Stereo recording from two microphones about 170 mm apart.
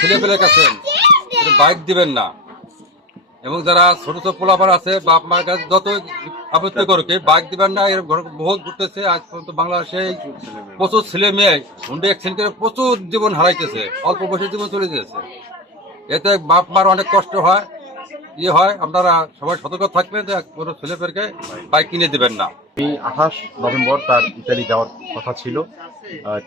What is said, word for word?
ছেলে পেলে কাছে বাইক দিবেন না। এবং যারা ছোট ছোট পোলাপার আছে বাপ মার কাছে যত আপত্তি করুক বাইক দিবেন না। এর বহুত ঘুরতেছে আজ পর্যন্ত বাংলাদেশে প্রচুর ছেলে মেয়ে হুন্ডি অ্যাক্সিডেন্ট করে প্রচুর জীবন হারাইতেছে, অল্প বয়সে জীবন চলে যেতেছে। এতে বাপ মার অনেক কষ্ট হয়, ইয়ে হয়। আপনারা সবাই সতর্ক থাকবেন যে কোনো ছেলেপেরকে বাইক কিনে দিবেন না। আঠাশ নভেম্বর তার ইতালি যাওয়ার কথা ছিল।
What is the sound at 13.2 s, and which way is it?
A man's voice, 35° right (ahead or behind).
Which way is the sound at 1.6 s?
30° right (ahead or behind).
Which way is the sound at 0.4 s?
90° right.